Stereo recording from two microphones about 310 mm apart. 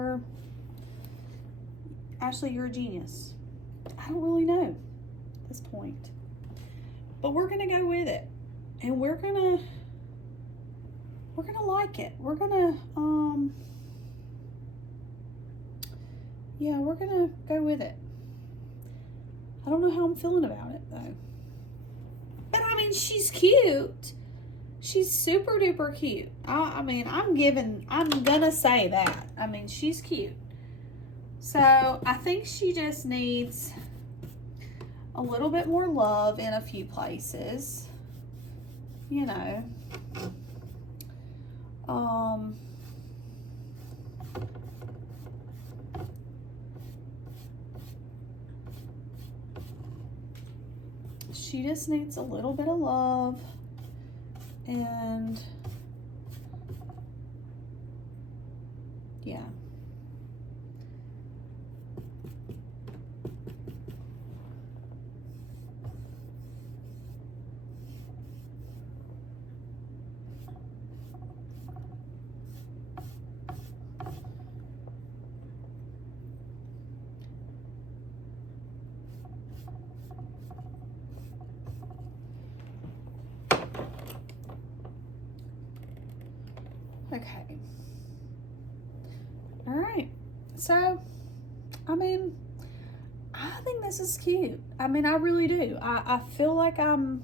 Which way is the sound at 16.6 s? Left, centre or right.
Centre.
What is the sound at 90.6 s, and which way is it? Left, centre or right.
A woman's voice, centre.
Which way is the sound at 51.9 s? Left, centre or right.
Centre.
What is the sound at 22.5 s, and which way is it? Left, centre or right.
A woman's voice, centre.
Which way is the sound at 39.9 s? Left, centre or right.
Centre.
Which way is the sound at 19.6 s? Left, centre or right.
Centre.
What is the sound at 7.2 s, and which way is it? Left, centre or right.
A woman's voice, left.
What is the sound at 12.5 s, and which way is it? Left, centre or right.
A woman's voice, centre.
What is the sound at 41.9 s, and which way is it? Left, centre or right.
Speech, centre.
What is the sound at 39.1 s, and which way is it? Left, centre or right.
A woman's voice, centre.